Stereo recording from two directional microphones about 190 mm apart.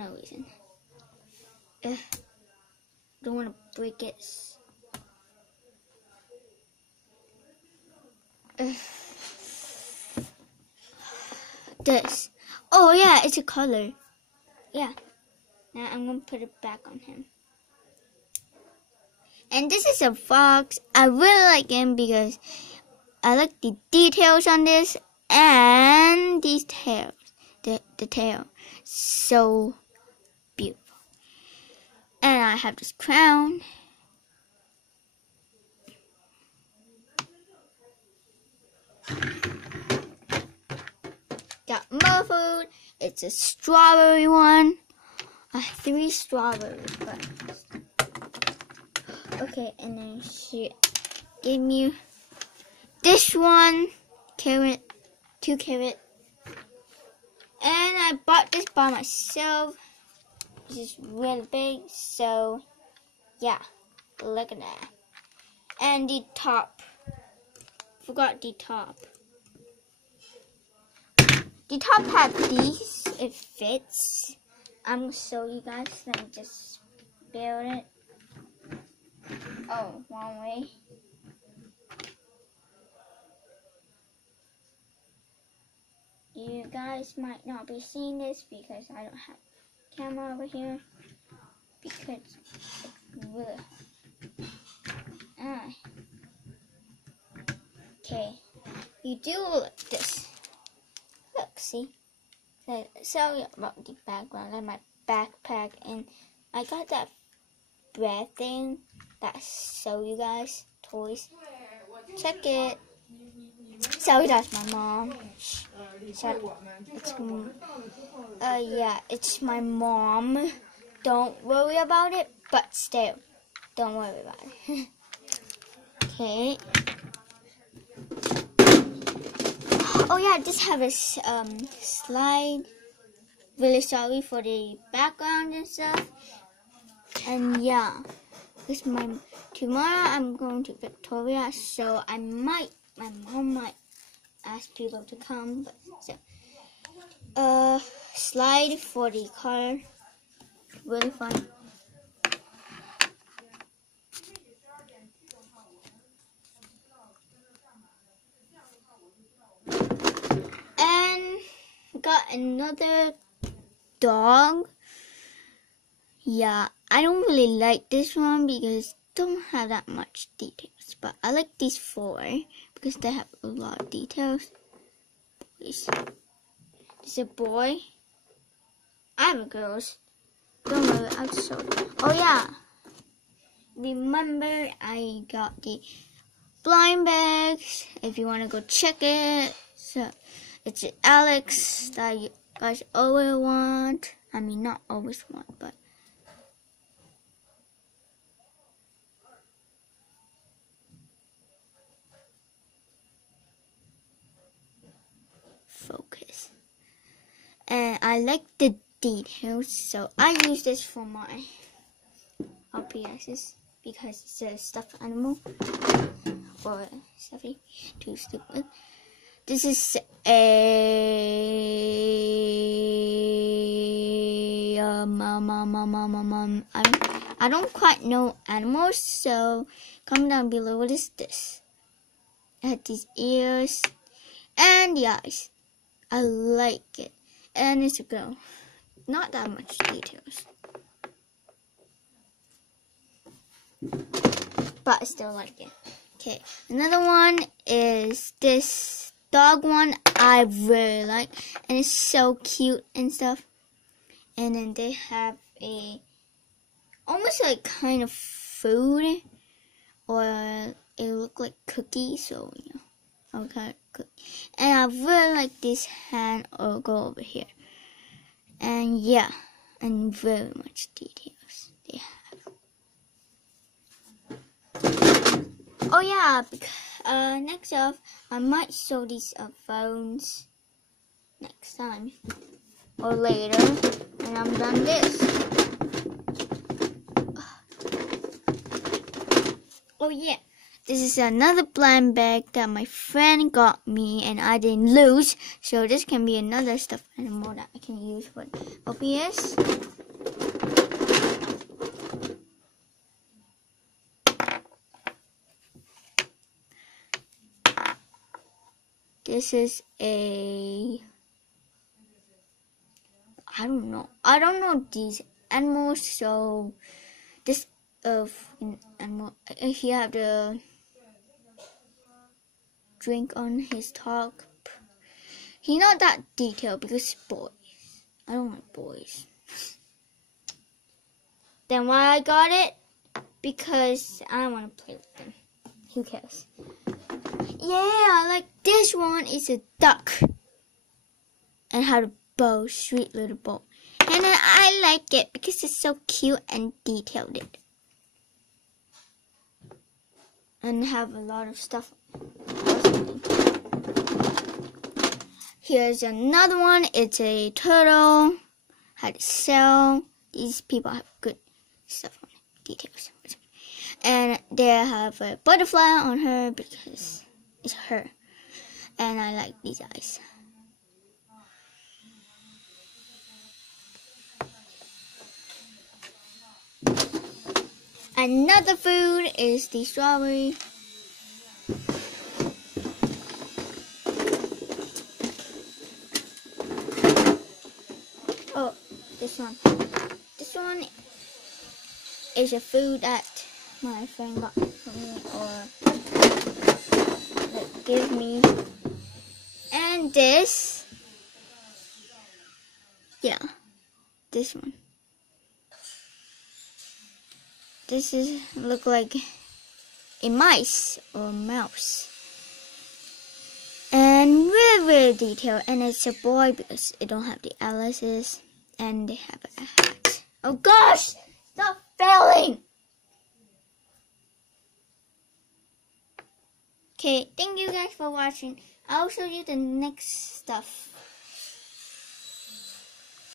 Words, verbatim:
no reason. Ugh. Don't want to break it. Ugh. This. Oh yeah, it's a color. Yeah. Now I'm gonna put it back on him. And this is a fox. I really like him because I like the details on this and these tails. The the tail. So beautiful. And I have this crown. Got more food. It's a strawberry one. Uh, three strawberries. But okay, and then she gave me this one. Carrot. Two carrot. And I bought this by myself. This is really big. So, yeah. Look at that. And the top. Forgot the top. The top had these. It fits. I'm going to show you guys. Let me just build it. Oh, wrong way. You guys might not be seeing this because I don't have a camera over here. Because it's really hard. Ah. Okay. You do like this. Look, see? So, sorry about the background. I have my backpack and I got that bread thing that I show you guys. Toys. Check it. Sorry, that's my mom. Sorry. It's, uh, yeah, it's my mom. Don't worry about it, but still, don't worry about it. Okay. Oh yeah, I just have a um, slide. Really sorry for the background and stuff. And yeah, this my tomorrow I'm going to Victoria, so I might. My mom might ask people to come, but so uh slide for the car, really fun. And got another dog. Yeah, I don't really like this one because don't have that much details, but I like these four because they have a lot of details. Boys. There's a boy. I have a girls. Don't worry, I'll show you. Oh yeah. Remember I got the blind bags. If you wanna go check it. So it's Alex that you guys always want. I mean not always want, but focus. And I like the details, so I use this for my R P Ss because it's a stuffed animal or stuffy, too stupid. This is a um, um, um, um, um, um, um, I don't I don't quite know animals, so comment down below what is this. at his ears and the eyes. I like it. And it's a girl. Not that much details. But I still like it. Okay, another one is this dog one I really like. And it's so cute and stuff. And then they have a almost like kind of food. Or it look like cookies. So yeah. Okay, good. And I really like this hand logo over here. And yeah, and very much details they have. Oh yeah, because, uh, next off, I might show these uh, phones next time or later, and I'm done this. Oh yeah. This is another blind bag that my friend got me and I didn't lose. So this can be another stuffed animal that I can use for O P S. This is a... I don't know. I don't know these animals. So this of uh, animal, if you have the drink on his top. He's not that detailed because boys. I don't like boys. Then why I got it? Because I want to play with them. Who cares? Yeah, I like this one. It's a duck. And how to bow, sweet little bow. And then I like it because it's so cute and detailed. And have a lot of stuff. Here's another one. It's a turtle. How to sell. These people have good stuff on it. Details. And they have a butterfly on her because it's her. And I like these eyes. Another food is the strawberry. Oh, this one. This one is a food that my friend got for me or like give me. And this, yeah, this one. This is look like a mice or mouse. And really, really detailed. And it's a boy because it don't have the Alice's. And they have a hat. Oh gosh! Stop failing! Okay, thank you guys for watching. I'll show you the next stuff.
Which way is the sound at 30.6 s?
45° left (ahead or behind).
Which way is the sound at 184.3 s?
45° left (ahead or behind).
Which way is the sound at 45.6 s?
35° left (ahead or behind).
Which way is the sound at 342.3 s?
45° left (ahead or behind).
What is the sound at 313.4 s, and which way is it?
A woman's voice, 40° left (ahead or behind).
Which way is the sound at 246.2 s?
40° left (ahead or behind).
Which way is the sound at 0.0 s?
45° left (ahead or behind).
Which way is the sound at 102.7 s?
40° left (ahead or behind).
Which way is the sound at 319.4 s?
40° left (ahead or behind).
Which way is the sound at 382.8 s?
20° right (ahead or behind).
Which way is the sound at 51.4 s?
40° left (ahead or behind).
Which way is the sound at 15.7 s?
40° left (ahead or behind).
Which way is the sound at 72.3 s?
15° right (ahead or behind).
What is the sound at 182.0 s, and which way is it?
Speech, 10° left (ahead or behind).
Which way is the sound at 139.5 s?
35° left (ahead or behind).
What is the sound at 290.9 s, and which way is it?
A child's voice, 50° left (ahead or behind).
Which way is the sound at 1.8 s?
45° left (ahead or behind).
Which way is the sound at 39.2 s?
Centre (ahead or behind).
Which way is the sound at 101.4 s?
40° left (ahead or behind).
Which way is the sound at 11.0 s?
40° left (ahead or behind).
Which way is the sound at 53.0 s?
40° left (ahead or behind).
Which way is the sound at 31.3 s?
40° left (ahead or behind).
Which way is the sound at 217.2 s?
45° left (ahead or behind).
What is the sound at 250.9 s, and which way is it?
Speech, 40° left (ahead or behind).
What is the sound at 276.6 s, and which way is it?
Speech, 40° left (ahead or behind).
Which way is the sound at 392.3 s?
45° left (ahead or behind).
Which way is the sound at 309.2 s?
35° left (ahead or behind).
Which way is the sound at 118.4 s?
40° left (ahead or behind).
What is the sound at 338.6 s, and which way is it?
Speech, 45° left (ahead or behind).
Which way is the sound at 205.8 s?
40° left (ahead or behind).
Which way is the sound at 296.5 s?
45° left (ahead or behind).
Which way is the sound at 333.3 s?
40° left (ahead or behind).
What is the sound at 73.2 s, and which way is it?
A child's voice, 45° left (ahead or behind).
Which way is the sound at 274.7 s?
20° right (ahead or behind).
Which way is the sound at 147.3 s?
35° left (ahead or behind).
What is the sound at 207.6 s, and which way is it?
Speech, 40° left (ahead or behind).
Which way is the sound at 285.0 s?
20° right (ahead or behind).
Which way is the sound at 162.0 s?
45° left (ahead or behind).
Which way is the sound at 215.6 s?
15° right (ahead or behind).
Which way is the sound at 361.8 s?
45° left (ahead or behind).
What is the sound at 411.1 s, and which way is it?
Speech, 40° left (ahead or behind).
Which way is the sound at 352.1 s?
20° right (ahead or behind).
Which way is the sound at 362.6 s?
40° left (ahead or behind).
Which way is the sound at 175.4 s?
40° left (ahead or behind).